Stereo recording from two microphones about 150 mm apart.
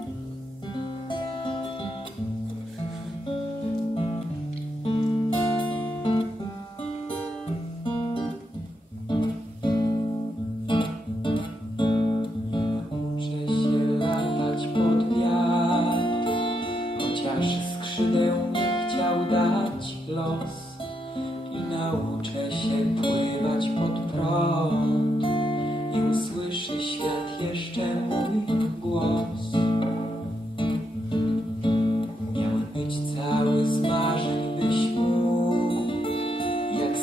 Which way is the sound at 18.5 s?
35° left (ahead or behind).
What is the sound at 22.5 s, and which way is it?
Music, 35° left (ahead or behind).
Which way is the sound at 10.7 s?
35° left (ahead or behind).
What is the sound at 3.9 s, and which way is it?
Music, 40° left (ahead or behind).